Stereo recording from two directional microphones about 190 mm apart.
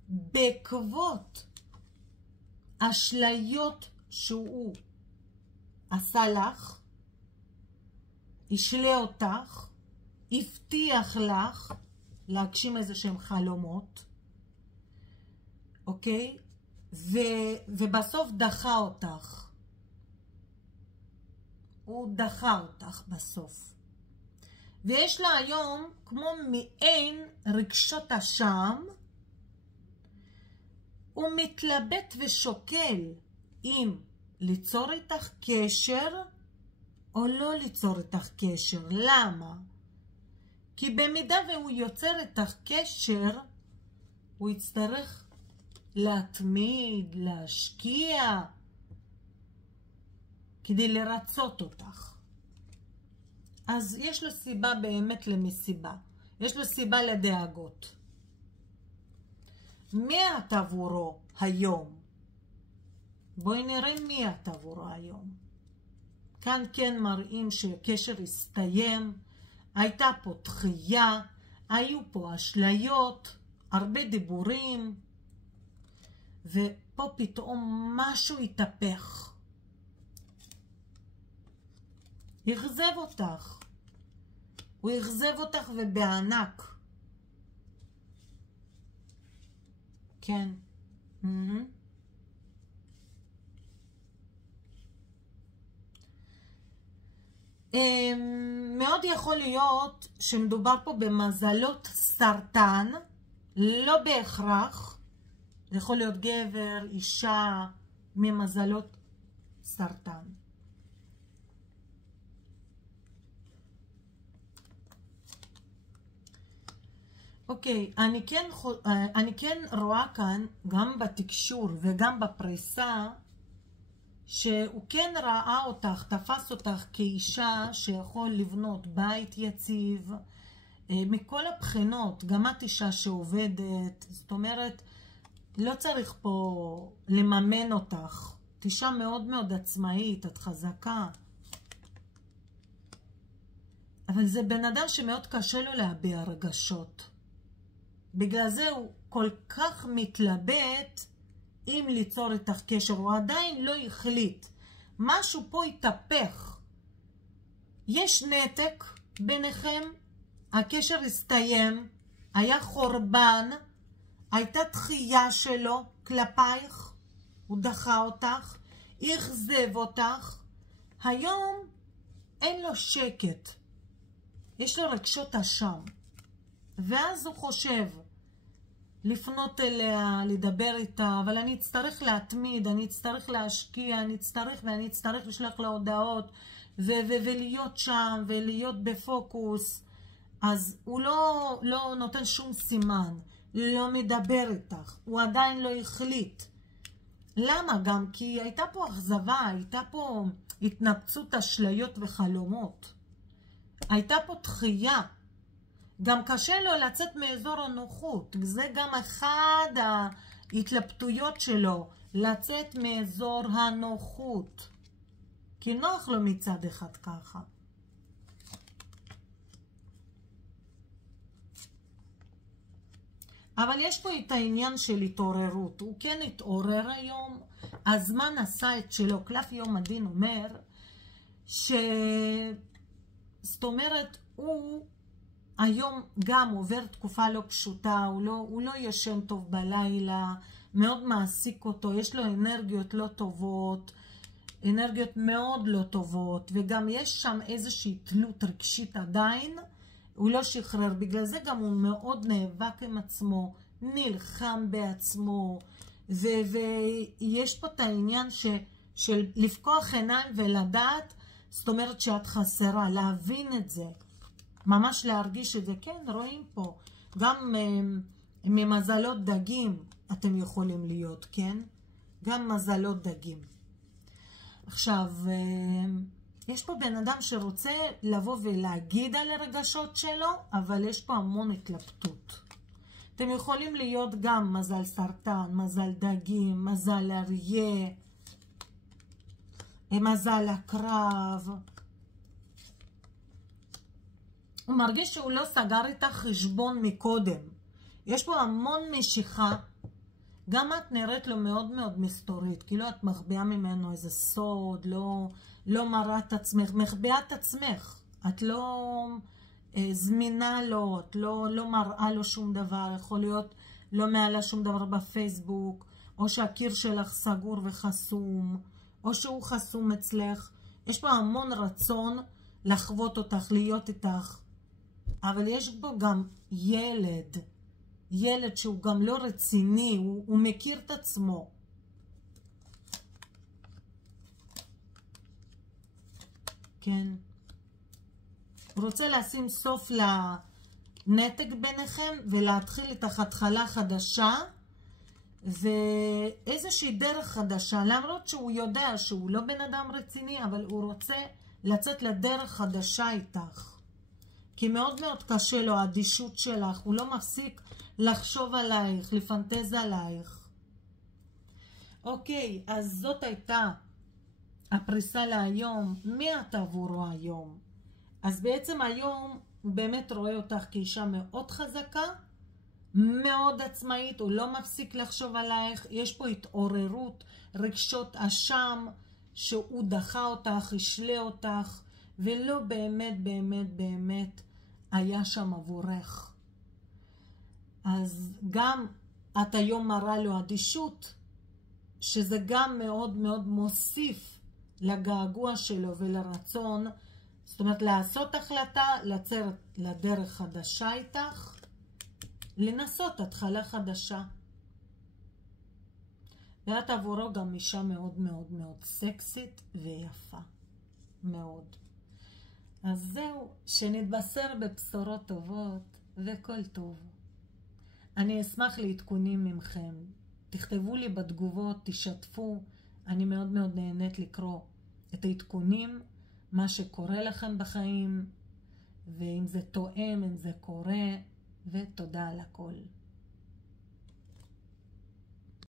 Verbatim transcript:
בעקבות אשליות שהוא עשה לך, ישלה אותך, הבטיח לך להגשים איזה שהם חלומות, אוקיי? ו, ובסוף דחה אותך. הוא דחה אותך בסוף. ויש לה היום כמו מעין רגשות אשם, הוא מתלבט ושוקל אם ליצור איתך קשר או לא ליצור איתך קשר. למה? כי במידה והוא יוצר איתך קשר, הוא יצטרך להתמיד, להשקיע, כדי לרצות אותך. אז יש לו סיבה באמת למסיבה. יש לו סיבה לדאגות. מי את עבורו היום? בואי נראה מי את עבורו היום. כאן כן מראים שהקשר הסתיים, הייתה פה דחייה, היו פה אשליות, הרבה דיבורים, ופה פתאום משהו התהפך. יחזב אותך. הוא יחזב אותך ובענק. כן. Mm-hmm. מאוד יכול להיות שמדובר פה במזלות סרטן, לא בהכרח. זה יכול להיות גבר, אישה, ממזלות סרטן. אוקיי, אני כן, אני כן רואה כאן, גם בתקשור וגם בפריסה, שהוא כן ראה אותך, תפס אותך כאישה שיכול לבנות בית יציב, מכל הבחינות, גם את אישה שעובדת, זאת אומרת, לא צריך פה לממן אותך, את אישה מאוד מאוד עצמאית, את חזקה. אבל זה בן אדם שמאוד קשה לו להביע רגשות. בגלל זה הוא כל כך מתלבט אם ליצור איתך קשר, הוא עדיין לא החליט. משהו פה יתהפך. יש נתק ביניכם, הקשר הסתיים, היה חורבן, הייתה דחייה שלו כלפייך, הוא דחה אותך, יחזב אותך. היום אין לו שקט, יש לו רגשות אשם. ואז הוא חושב לפנות אליה, לדבר איתה, אבל אני אצטרך להתמיד, אני אצטרך להשקיע, אני אצטרך ואני אצטרך לשלוח לה הודעות, ו- ו- ולהיות שם, ולהיות בפוקוס. אז הוא לא, לא נותן שום סימן, לא מדבר איתך, הוא עדיין לא החליט. למה גם? כי הייתה פה אכזבה, הייתה פה התנפצות אשליות וחלומות. הייתה פה דחייה. גם קשה לו לצאת מאזור הנוחות, זה גם אחד ההתלבטויות שלו, לצאת מאזור הנוחות. כי נוח לו מצד אחד ככה. אבל יש פה את העניין של התעוררות. הוא כן התעורר היום, הזמן עשה את שלו. קלף יום הדין אומר ש... זאת אומרת, הוא היום גם עובר תקופה לא פשוטה, הוא לא, הוא לא ישן טוב בלילה, מאוד מעסיק אותו, יש לו אנרגיות לא טובות, אנרגיות מאוד לא טובות, וגם יש שם איזושהי תלות רגשית עדיין, הוא לא שחרר, בגלל זה גם הוא מאוד נאבק עם עצמו, נלחם בעצמו, ו- ויש פה את העניין ש- של לפקוח עיניים ולדעת, זאת אומרת שאת חסרה, להבין את זה, ממש להרגיש את זה, כן, רואים פה, גם uh, ממזלות דגים אתם יכולים להיות, כן? גם מזלות דגים. עכשיו, uh, יש פה בן אדם שרוצה לבוא ולהגיד על הרגשות שלו, אבל יש פה המון התלבטות. אתם יכולים להיות גם מזל סרטן, מזל דגים, מזל אריה, מזל הקרב. הוא מרגיש שהוא לא סגר את החשבון מקודם. יש פה המון משיכה. גם את נראית לו מאוד מאוד מסתורית. כאילו את מחביאה ממנו איזה סוד, לא, לא מראה את עצמך, מחביאה את עצמך. את לא אה, זמינה לו, את לא, לא מראה לו שום דבר. יכול להיות לא מעלה שום דבר בפייסבוק, או שהקיר שלך סגור וחסום, או שהוא חסום אצלך. יש פה המון רצון לחוות אותך, להיות איתך. אבל יש בו גם ילד, ילד שהוא גם לא רציני, הוא, הוא מכיר את עצמו. כן. הוא רוצה לשים סוף לנתק ביניכם ולהתחיל איתך התחלה חדשה ואיזושהי דרך חדשה, למרות שהוא יודע שהוא לא בן אדם רציני, אבל הוא רוצה לצאת לדרך חדשה איתך. כי מאוד מאוד קשה לו האדישות שלך, הוא לא מפסיק לחשוב עלייך, לפנטז עלייך. אוקיי, אז זאת הייתה הפריסה להיום. מי את עבורו היום? אז בעצם היום הוא באמת רואה אותך כאישה מאוד חזקה, מאוד עצמאית, הוא לא מפסיק לחשוב עלייך, יש פה התעוררות, רגשות אשם, שהוא דחה אותך, השלה אותך, ולא באמת באמת באמת היה שם עבורך. אז גם את היום מראה לו אדישות, שזה גם מאוד מאוד מוסיף לגעגוע שלו ולרצון, זאת אומרת לעשות החלטה, לצאת לדרך חדשה איתך, לנסות התחלה חדשה. ואת עבורו גם אישה מאוד מאוד מאוד סקסית ויפה. מאוד. אז זהו, שנתבשר בבשורות טובות וכל טוב. אני אשמח לעדכונים ממכם. תכתבו לי בתגובות, תשתפו. אני מאוד מאוד נהנית לקרוא את העדכונים, מה שקורה לכם בחיים, ואם זה תואם, אם זה קורה, ותודה על הכל.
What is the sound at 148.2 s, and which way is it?
Speech, 20° right (ahead or behind).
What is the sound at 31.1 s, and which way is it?
A woman's voice, 20° right (ahead or behind).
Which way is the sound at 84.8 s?
20° right (ahead or behind).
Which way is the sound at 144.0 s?
20° right (ahead or behind).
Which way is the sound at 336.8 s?
20° right (ahead or behind).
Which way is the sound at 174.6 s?
20° right (ahead or behind).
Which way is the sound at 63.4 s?
20° right (ahead or behind).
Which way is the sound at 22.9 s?
20° right (ahead or behind).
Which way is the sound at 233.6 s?
20° right (ahead or behind).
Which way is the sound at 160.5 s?
20° right (ahead or behind).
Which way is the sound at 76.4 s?
20° right (ahead or behind).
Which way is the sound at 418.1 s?
25° right (ahead or behind).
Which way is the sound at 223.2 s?
20° right (ahead or behind).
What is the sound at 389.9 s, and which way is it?
Speech, 25° right (ahead or behind).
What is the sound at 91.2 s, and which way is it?
Speech, 15° right (ahead or behind).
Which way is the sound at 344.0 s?
20° right (ahead or behind).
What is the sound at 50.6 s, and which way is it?
A woman's voice, 20° right (ahead or behind).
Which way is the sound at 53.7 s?
20° right (ahead or behind).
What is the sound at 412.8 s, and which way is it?
Speech, 25° right (ahead or behind).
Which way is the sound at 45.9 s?
25° right (ahead or behind).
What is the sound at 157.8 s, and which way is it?
Speech, 20° right (ahead or behind).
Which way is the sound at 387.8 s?
20° right (ahead or behind).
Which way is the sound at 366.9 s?
20° right (ahead or behind).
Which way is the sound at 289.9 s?
20° right (ahead or behind).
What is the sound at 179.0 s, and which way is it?
Speech, 20° right (ahead or behind).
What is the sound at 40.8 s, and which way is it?
A woman's voice, 20° right (ahead or behind).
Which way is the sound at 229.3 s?
20° right (ahead or behind).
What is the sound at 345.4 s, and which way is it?
Speech, 20° right (ahead or behind).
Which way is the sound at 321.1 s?
20° right (ahead or behind).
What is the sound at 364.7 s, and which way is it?
Speech, 25° right (ahead or behind).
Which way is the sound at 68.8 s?
20° right (ahead or behind).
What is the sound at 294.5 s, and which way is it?
A woman's voice, 20° right (ahead or behind).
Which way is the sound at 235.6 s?
20° right (ahead or behind).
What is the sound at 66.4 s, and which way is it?
A woman's voice, 25° right (ahead or behind).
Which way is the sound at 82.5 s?
25° right (ahead or behind).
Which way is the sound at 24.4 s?
20° right (ahead or behind).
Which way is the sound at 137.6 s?
20° right (ahead or behind).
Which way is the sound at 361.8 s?
30° right (ahead or behind).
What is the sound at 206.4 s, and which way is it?
Speech, 20° right (ahead or behind).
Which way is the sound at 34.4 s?
20° right (ahead or behind).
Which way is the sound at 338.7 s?
20° right (ahead or behind).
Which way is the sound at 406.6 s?
25° right (ahead or behind).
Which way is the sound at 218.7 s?
5° right (ahead or behind).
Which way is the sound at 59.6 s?
25° right (ahead or behind).